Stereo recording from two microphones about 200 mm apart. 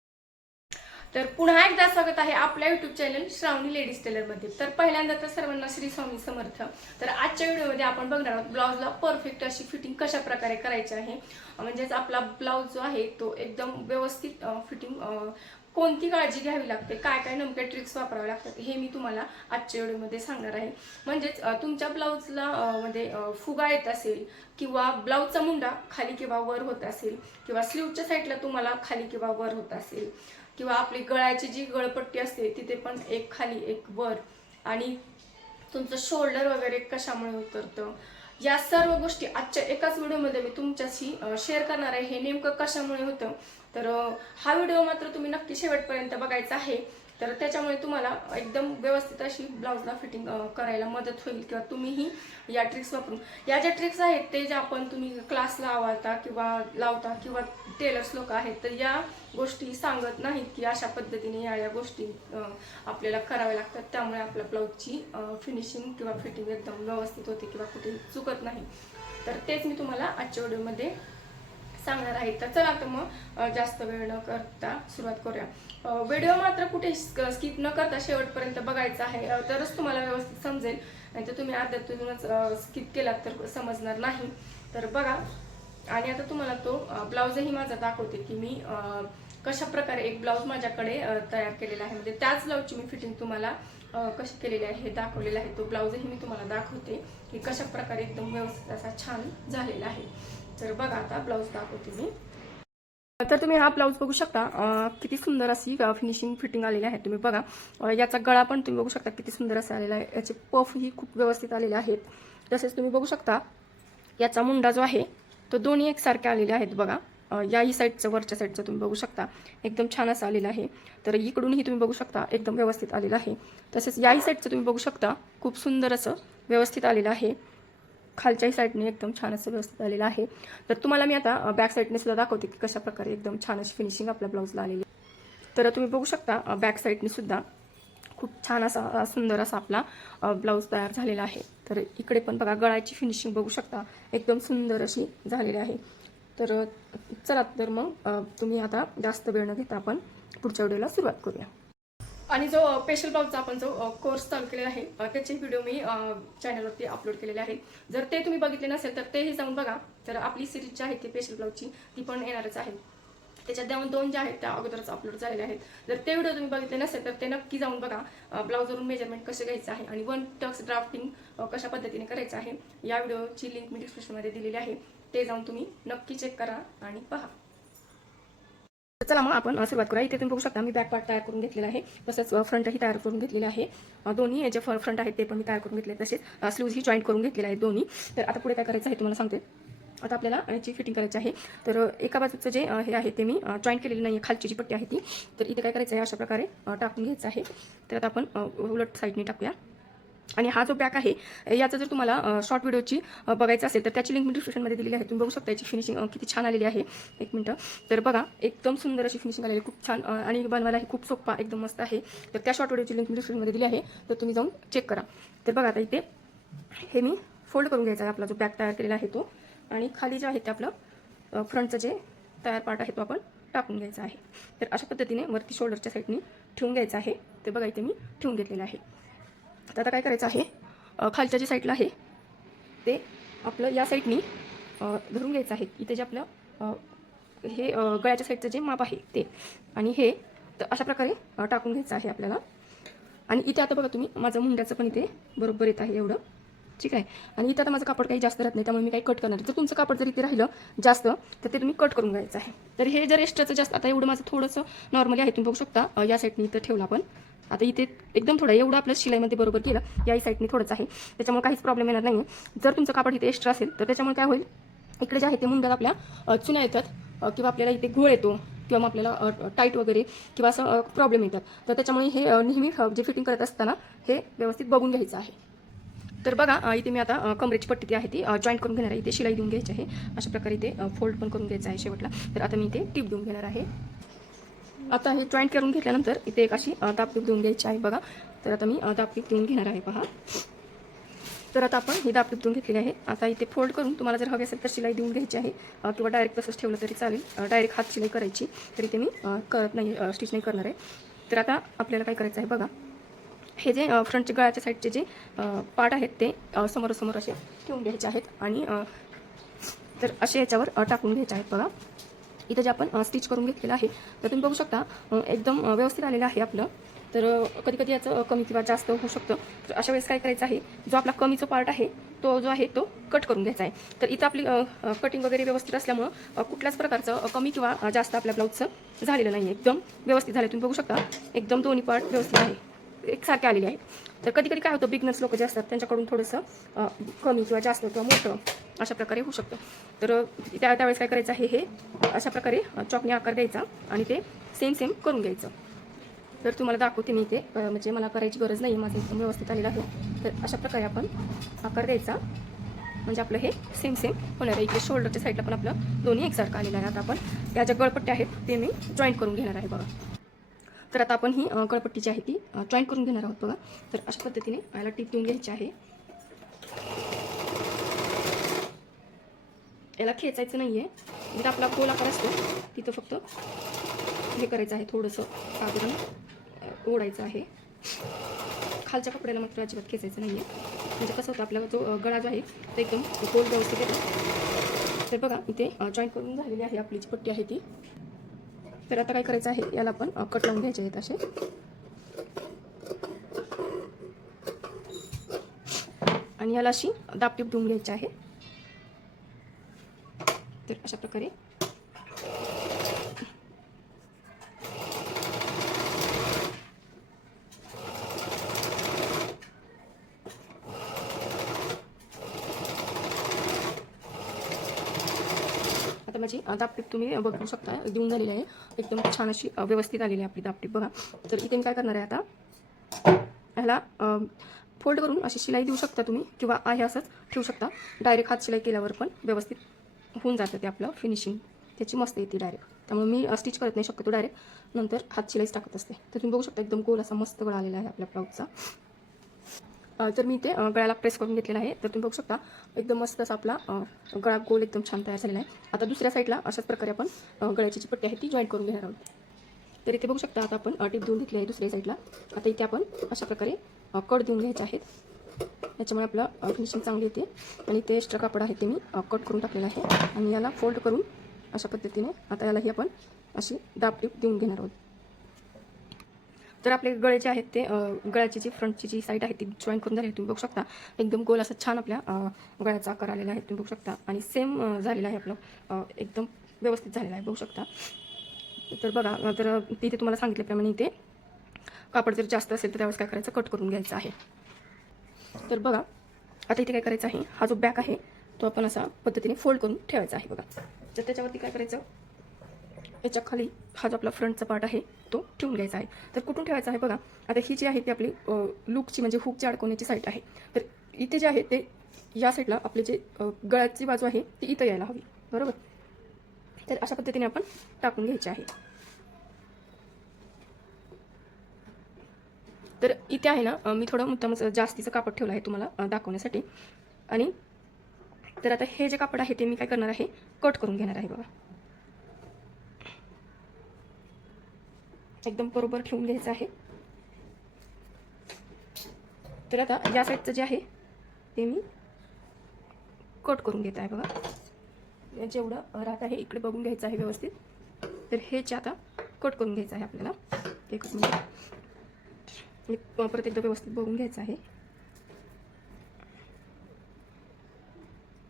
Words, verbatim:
तर पुन्हा एकदा स्वागत आहे आपल्या यूट्यूब चॅनल श्रावणी लेडीज टेलरमध्ये। तर पहिल्यांदा तर सर्वांना श्री स्वामी समर्थ। तर आजच्या व्हिडिओमध्ये आपण बघणार आहोत ब्लाउजला परफेक्ट अशी फिटिंग कशा प्रकारे करायची आहे, म्हणजेच आपला ब्लाउज जो आहे तो एकदम व्यवस्थित फिटिंग कोणती काळजी घ्यावी लागते, काय काय नेमके ट्रिक्स वापरावे लागतात हे मी तुम्हाला आजच्या व्हिडिओमध्ये सांगणार आहे। म्हणजेच तुमच्या ब्लाउजला मध्ये फुगा येत असेल किंवा ब्लाउजचा मुंडा खाली किंवा वर होत असेल किंवा स्लीवच्या साईडला तुम्हाला खाली किंवा वर होत असेल किंवा आपली गळ्याची जी गळपट्टी असते तिथे पण एक खाली एक वर आणि तुमचं शोल्डर वगैरे कशामुळे उतरतं, या सर्व गोष्टी आजच्या एकाच व्हिडिओमध्ये मी तुमच्याशी शेअर करणार आहे। हे नेमकं कशामुळे होतं तर हा व्हिडिओ मात्र तुम्ही नक्की शेवटपर्यंत बघायचा आहे। तर त्याच्यामुळे तुम्हाला एकदम व्यवस्थित अशी ब्लाउजला फिटिंग करायला मदत होईल किंवा तुम्हीही या ट्रिक्स वापरून, या ज्या ट्रिक्स आहेत ते जे आपण तुम्ही क्लासला लावता किंवा लावता किंवा टेलर्स लोक आहेत तर या गोष्टी सांगत नाहीत की अशा पद्धतीने या या गोष्टी आपल्याला कराव्या लागतात, त्यामुळे आपल्या ब्लाउजची फिनिशिंग किंवा फिटिंग एकदम व्यवस्थित होते किंवा कुठेही चुकत नाही। तर तेच मी तुम्हाला आजच्या व्हिडिओमध्ये सांगणार आहे। तर चला तर मग जास्त वेळ न करता सुरुवात करूया। व्हिडिओ मात्र कुठे स्किप न करता शेवटपर्यंत बघायचा आहे, तरच तुम्हाला व्यवस्थित समजेल, नाही तर तुम्ही आदतूनच स्किप केलात तर समजणार नाही। तर बघा, आणि आता तुम्हाला तो ब्लाउजही माझा दाखवते की मी कशा प्रकारे एक ब्लाउज माझ्याकडे तयार केलेला आहे, म्हणजे त्याच ब्लाउजची मी फिटिंग तुम्हाला कशी केलेली आहे हे दाखवलेलं आहे। तो ब्लाउजही मी तुम्हाला दाखवते की कशा प्रकारे एकदम व्यवस्थित असा छान झालेला आहे। तर बघा आता ब्लाउज दाखवते मी। तर तुम्ही हा ब्लाउज बघू शकता, किती सुंदर अशी फिनिशिंग फिटिंग आलेली आहे। तुम्ही बघा याचा गळा पण तुम्ही बघू शकता किती सुंदर असा आलेला आहे, याचे पफही खूप व्यवस्थित आलेले आहेत। तसेच तुम्ही बघू शकता याचा मुंडा जो आहे तो दोन्ही एकसारखे आलेले आहेत। बघा याही साईडचं वरच्या साईडचं तुम्ही बघू शकता एकदम छान असं आलेलं आहे। तर इकडूनही तुम्ही बघू शकता एकदम व्यवस्थित आलेलं आहे। तसेच याही साईडचं तुम्ही बघू शकता खूप सुंदर असं व्यवस्थित आलेलं आहे, खालच्याही साईडने एकदम छान असं व्यवस्थित आलेलं आहे। तर तुम्हाला मी आता बॅक साईडने सुद्धा दाखवते की कशा प्रकारे एकदम छान अशी फिनिशिंग आपल्या ब्लाउजला आलेली आहे। तर तुम्ही बघू शकता बॅक साईडने सुद्धा खूप छान असा सुंदर असा आपला ब्लाउज तयार झालेला आहे। तर इकडे पण बघा गळ्याची फिनिशिंग बघू शकता एकदम सुंदर अशी झालेली आहे। तर चला तर मग तुम्ही आता जास्त वेळ न घेता आपण पुढच्या व्हिडिओला सुरुवात करूया। आणि जो स्पेशल ब्लाउजचा आपण जो कोर्स चालू केलेला आहे त्याचे व्हिडिओ मी चॅनलवरती अपलोड केलेले आहेत, जर ते तुम्ही बघितले नसेल तर तेही जाऊन बघा। तर आपली सिरीज जी आहे ती स्पेशल ब्लाउजची ती पण येणारच आहे, त्याच्यात दोन दोन ज्या आहेत त्या अगोदरच अपलोड झालेल्या आहेत। जर ते व्हिडिओ तुम्ही बघितले नसेल तर ते नक्की जाऊन बघा। ब्लाउजवरून मेजरमेंट कसं घ्यायचं आहे आणि वन टक्स ड्राफ्टिंग कशा पद्धतीने करायचं आहे या व्हिडिओची लिंक मी डिस्क्रिप्शनमध्ये दिलेली आहे, ते जाऊन तुम्ही नक्की चेक करा आणि पहा। चला मग आपण सुरुवात करूया। इथे तुम्ही बघू शकता मी बॅक पार्ट तयार करून घेतलेला आहे, तसंच फ्रंटही तयार करून घेतलेले आहे। दोन्ही जे फ्रंट आहेत ते पण मी तयार करून घेतले, तसेच स्लीव्हजही जॉईंट करून घेतलेले आहेत दोन्ही। तर आता पुढे काय करायचं आहे तुम्हाला सांगते। आता आपल्याला याची फिटिंग करायची आहे। तर एका बाजूचं जे हे आहे ते मी जॉईंट केलेली नाही आहे, खालची जी पट्टी आहे ती, तर इथे काय करायचं आहे अशा प्रकारे टाकून घ्यायचं आहे। तर आता आपण उलट साईडने टाकूया। आणि हा जो बॅक आहे याचा जर तुम्हाला शॉर्ट व्हिडिओची बघायचं असेल तर त्याची लिंक मी डिस्क्रिप्शनमध्ये दिलेली आहे, तुम्ही बघू शकता याची फिनिशिंग किती छान आलेली आहे। एक मिनटं, तर बघा एकदम सुंदर अशी फिनिशिंग आलेली, खूप छान आणि बनवायलाही खूप सोपा एकदम मस्त आहे। तर त्या शॉर्ट व्हिडिओची लिंक मी डिस्क्रिप्शनमध्ये दिली आहे, तर तुम्ही जाऊन चेक करा। तर बघा आता इथे हे मी फोल्ड करून घ्यायचा आहे आपला जो बॅक तयार केलेला आहे तो, आणि खाली जे आहे ते आपलं फ्रंटचं जे तयार पार्ट आहे तो आपण टाकून घ्यायचा आहे। तर अशा पद्धतीने वरती शोल्डरच्या साईडने ठेवून घ्यायचं आहे। ते बघा इथे मी ठेवून घेतलेलं आहे। आता काय करायचं आहे, खालच्या जे साईडला आहे ते आपलं या साईडनी धरून घ्यायचं आहे। इथे जे आपलं हे गळ्याच्या साईडचं जे माप आहे ते, आणि हे तर अशा प्रकारे टाकून घ्यायचं आहे आपल्याला। आणि इथे आता बघा तुम्ही माझं मुंड्याचं पण इथे बरोबर येत आहे एवढं, ठीक आहे। आणि इथे आता माझं कापड काही जास्त राहत नाही, त्यामुळे मी काही कट करणार. जर तुमचं कापड जर इथे राहिलं जास्त तर ते तुम्ही कट करून घ्यायचं आहे. तर हे जर एक्स्ट्राचं जास्त, आता एवढं माझं थोडंसं नॉर्मली आहे, तुम्ही बघू शकता या साईडनी इथं ठेवलं आपण. आता इथे एकदम थोडं एवढं आपलं शिलाईमध्ये बरोबर केलं, याही साईडनी थोडंच आहे, त्याच्यामुळे काहीच प्रॉब्लेम येणार नाही. जर तुमचं कापड इथे एक्स्ट्रा असेल तर त्याच्यामुळे काय होईल, इकडे जे आहे ते मुंड्यात आपल्या चुन्या येतात किंवा आपल्याला इथे घोळ येतो किंवा मग आपल्याला टाईट वगैरे किंवा असं प्रॉब्लेम येतात. तर त्याच्यामुळे हे नेहमी जे फिटिंग करत असताना हे व्यवस्थित बघून घ्यायचं आहे. तर बघा इथे मी आता कमरेची पट्टी ती आहे ती जॉईंट करून घेणार आहे. इथे शिलाई देऊन घ्यायची आहे, अशा प्रकारे इथे फोल्ड पण करून घ्यायचं आहे शेवटला. तर आता मी इथे टिप देऊन घेणार आहे. आता हे जॉईंट करून घेतल्यानंतर इथे एक अशी दाबटीप देऊन घ्यायची आहे बघा. तर आता मी दाबटीप देऊन घेणार आहे पहा. तर आता आपण ही दाबटीप देऊन घेतलेली आहे. आता इथे फोल्ड करून तुम्हाला जर हवी असेल तर शिलाई देऊन घ्यायची आहे किंवा डायरेक्ट तसंच ठेवलं तरी चालेल. डायरेक्ट हात शिलाई करायची तरी ते मी करत नाही, स्टिच नाही करणार आहे. तर आता आपल्याला काय करायचं आहे बघा, हे जे फ्रंटचे गळ्याच्या साईडचे जे पार्ट आहेत ते समोरासमोर असे ठेवून घ्यायचे आहेत आणि तर असे याच्यावर टाकून घ्यायचे आहेत बघा. इथे जे आपण स्टिच करून घेतलेलं आहे तर तुम्ही बघू शकता एकदम व्यवस्थित आलेलं आहे आपलं. तर कधी कधी याचं कमी किंवा जास्त होऊ शकतं. तर अशा वेळेस काय करायचं आहे, जो आपला कमीचा पार्ट आहे तो जो आहे तो कट करून घ्यायचा आहे. तर इथं आपली कटिंग वगैरे व्यवस्थित असल्यामुळं कुठल्याच प्रकारचं कमी किंवा जास्त आपल्या ब्लाऊजचं झालेलं नाही, एकदम व्यवस्थित झालं. तुम्ही बघू शकता एकदम दोन्ही पार्ट व्यवस्थित आहे, एकसारखे आलेले आहे. तर कधी कधी काय होतं, बिगनर्स लोक जे असतात त्यांच्याकडून थोडंसं कमी किंवा जास्त किंवा मोठं अशा प्रकारे होऊ शकतं. तर त्या त्यावेळेस काय करायचं आहे, हे अशा प्रकारे चॉकने आकार द्यायचा आणि ते सेम सेम करून घ्यायचं. तर तुम्हाला दाखवते मी ते, म्हणजे मला करायची गरज नाही, माझं एकदम व्यवस्थित आलेलं आहे. तर अशा प्रकारे आपण आकार द्यायचा म्हणजे आपलं हे सेम सेम होणार आहे. इकडे शोल्डरच्या साईडला पण आपलं दोन्ही एकसारखं आलेलं आहे. आता आपण या ज्या गळपट्ट्या आहेत ते मी जॉईंट करून घेणार आहे बघा. तर आता आपण ही गळपट्टी जी आहे ती जॉईंट करून घेणार आहोत बघा. तर अशा पद्धतीने याला टीप देऊन घ्यायची आहे. याला खेचायचं नाही आहे, म्हणजे आपला गोल आकार असतो तिथं फक्त हे करायचं आहे, थोडंसं साधारण ओढायचं आहे. खालच्या कपड्याला मात्र अजिबात खेचायचं नाही आहे, म्हणजे कसं होतं आपला जो गळा जो आहे तो एकदम गोल व्यवस्थित येतो. तर बघा इथे जॉईंट करून झालेली आहे आपली जी पट्टी आहे ती. तर आता काय करायचं आहे, याला आपण कट लावून घ्यायचे आहेत असे. आणि याला अशी दाबटीप देऊन घ्यायची आहे. तर अशा प्रकारे आता माझी दाबटीप तुम्ही बघू शकता देऊन झालेली आहे, एकदम छान अशी व्यवस्थित आलेली आहे आपली दाबटीप बघा. तर इथे मी काय करणार आहे, आता ह्याला फोल्ड करून अशी शिलाई देऊ शकता तुम्ही किंवा आहे असंच ठेवू शकता. डायरेक्ट हात शिलाई केल्यावर पण व्यवस्थित होऊन जातं ते आपलं फिनिशिंग त्याची मस्त येते डायरेक्ट. त्यामुळे मी स्टिच करत नाही शक्यतो, डायरेक्ट नंतर हात शिलाईच टाकत असते. तर तुम्ही बघू शकता एकदम गोल असा मस्त गळा आलेला आहे आपल्या ब्लाऊजचा. तर मी ते गळ्याला प्रेस करून घेतलेला आहे. तर तुम्ही बघू शकता एकदम मस्त असा आपला गळा गोल एकदम छान तयार झालेला आहे. आता दुसऱ्या साईडला अशाच प्रकारे आपण गळ्याची जी पट्टी आहे ती जॉईंट करून घेणार आहोत. तर इथे बघू शकता आता आपण टीप देऊन घेतली आहे दुसऱ्या साईडला. आता इथे आपण अशा प्रकारे कट देऊन घ्यायचे आहेत, याच्यामुळे आपलं फिनिशिंग चांगली येते. आणि ते एक्स्ट्रा कापड आहे ते मी कट करून टाकलेलं आहे आणि याला फोल्ड करून अशा पद्धतीने आता यालाही आपण अशी दाबटीप देऊन घेणार आहोत. तर आपले गळे जे आहेत ते गळ्याची जी फ्रंटची जी साईड आहे ती जॉईंट करून झाली. तुम्ही बघू शकता एकदम गोल असं छान आपल्या गळ्याचा आकार आलेला आहे. तुम्ही बघू शकता आणि सेम झालेला आहे आपलं, एकदम व्यवस्थित झालेला आहे बघू शकता. तर बघा, तर तिथे तुम्हाला सांगितल्याप्रमाणे इथे कापड जर जास्त असेल तर त्यावेळेस काय करायचं, कट करून घ्यायचं आहे. तर बघा आता इथे काय करायचं आहे, हा जो बॅक आहे तो आपण असा पद्धतीने फोल्ड करून ठेवायचा आहे बघा. तर त्याच्यावरती काय करायचं, याच्या खाली हा जो आपला फ्रंटचा पार्ट आहे तो ठेवून घ्यायचा आहे. तर कुठून ठेवायचा आहे बघा, आता ही जी आहे ती आपली लूकची म्हणजे हुकची अडकवण्याची साईड आहे. तर इथे जे आहे ते या साईडला आपले जे गळ्याची बाजू आहे ती इथं यायला हवी बरोबर. तर अशा पद्धतीने आपण टाकून घ्यायचे आहे. तर इथे आहे ना मी थोडं मुद्दाम जास्तीचं कापड ठेवलं आहे तुम्हाला दाखवण्यासाठी. आणि तर आता हे जे कापड आहे ते मी काय करणार आहे, कट करून घेणार आहे बघा. एकदम बरोबर ठेवून घ्यायचं आहे. तर आता या साईडचं जे आहे ते मी कट करून घेत आहे बघा. जेवढं राहत आहे इकडे बघून घ्यायचं आहे व्यवस्थित. तर हेच आता कट करून घ्यायचं आहे आपल्याला. एकच मिनिट परत एकदा व्यवस्थित बघून घ्यायचं आहे.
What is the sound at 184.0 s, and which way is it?
A woman's voice, 10° left (ahead or behind).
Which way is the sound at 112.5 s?
20° right (ahead or behind).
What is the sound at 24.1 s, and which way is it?
A woman's voice, centre (ahead or behind).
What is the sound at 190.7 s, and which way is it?
A woman's voice, 35° left (ahead or behind).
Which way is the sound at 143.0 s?
Centre (ahead or behind).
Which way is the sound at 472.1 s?
15° right (ahead or behind).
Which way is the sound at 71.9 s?
Centre (ahead or behind).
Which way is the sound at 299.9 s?
Centre (ahead or behind).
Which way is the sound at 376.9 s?
40° left (ahead or behind).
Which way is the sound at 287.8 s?
5° right (ahead or behind).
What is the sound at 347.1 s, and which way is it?
A woman's voice, 15° right (ahead or behind).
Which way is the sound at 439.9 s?
20° left (ahead or behind).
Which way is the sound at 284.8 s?
25° left (ahead or behind).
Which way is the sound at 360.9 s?
5° left (ahead or behind).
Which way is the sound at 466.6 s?
10° left (ahead or behind).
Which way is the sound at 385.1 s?
30° left (ahead or behind).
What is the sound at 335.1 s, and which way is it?
A woman's voice, 15° right (ahead or behind).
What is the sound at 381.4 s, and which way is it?
Speech, 40° left (ahead or behind).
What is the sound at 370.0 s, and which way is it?
Speech, 35° left (ahead or behind).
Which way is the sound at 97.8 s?
Centre (ahead or behind).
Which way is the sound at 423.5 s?
10° left (ahead or behind).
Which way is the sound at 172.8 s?
Centre (ahead or behind).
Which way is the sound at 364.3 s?
45° left (ahead or behind).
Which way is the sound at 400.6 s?
30° left (ahead or behind).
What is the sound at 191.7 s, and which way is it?
Speech, 15° right (ahead or behind).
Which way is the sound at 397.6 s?
15° right (ahead or behind).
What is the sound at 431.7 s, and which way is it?
A woman's voice, 15° left (ahead or behind).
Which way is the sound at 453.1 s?
25° left (ahead or behind).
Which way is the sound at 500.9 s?
15° right (ahead or behind).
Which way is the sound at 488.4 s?
30° right (ahead or behind).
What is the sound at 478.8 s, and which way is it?
A woman's voice, 10° left (ahead or behind).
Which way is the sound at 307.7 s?
5° left (ahead or behind).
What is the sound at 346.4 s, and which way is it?
Speech, 5° left (ahead or behind).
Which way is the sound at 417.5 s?
20° left (ahead or behind).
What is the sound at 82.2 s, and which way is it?
A woman's voice, centre (ahead or behind).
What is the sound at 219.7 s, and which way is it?
A woman's voice, 30° left (ahead or behind).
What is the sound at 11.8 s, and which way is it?
A woman's voice, centre (ahead or behind).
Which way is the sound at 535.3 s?
15° right (ahead or behind).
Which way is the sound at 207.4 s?
10° left (ahead or behind).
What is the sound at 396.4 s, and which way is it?
A woman's voice, centre (ahead or behind).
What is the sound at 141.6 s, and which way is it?
Speech, 15° right (ahead or behind).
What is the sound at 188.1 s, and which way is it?
Speech, 10° left (ahead or behind).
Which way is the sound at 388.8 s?
35° left (ahead or behind).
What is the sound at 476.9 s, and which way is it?
Speech, 5° left (ahead or behind).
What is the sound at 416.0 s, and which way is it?
Speech, 30° left (ahead or behind).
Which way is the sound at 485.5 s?
25° left (ahead or behind).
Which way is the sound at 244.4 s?
50° left (ahead or behind).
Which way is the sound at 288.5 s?
20° left (ahead or behind).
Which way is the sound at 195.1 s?
25° right (ahead or behind).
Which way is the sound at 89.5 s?
Centre (ahead or behind).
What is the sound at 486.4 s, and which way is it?
A woman's voice, centre (ahead or behind).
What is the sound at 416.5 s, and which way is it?
A woman's voice, 10° left (ahead or behind).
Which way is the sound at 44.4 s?
Centre (ahead or behind).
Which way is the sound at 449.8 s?
30° left (ahead or behind).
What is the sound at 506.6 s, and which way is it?
A woman's voice, 20° right (ahead or behind).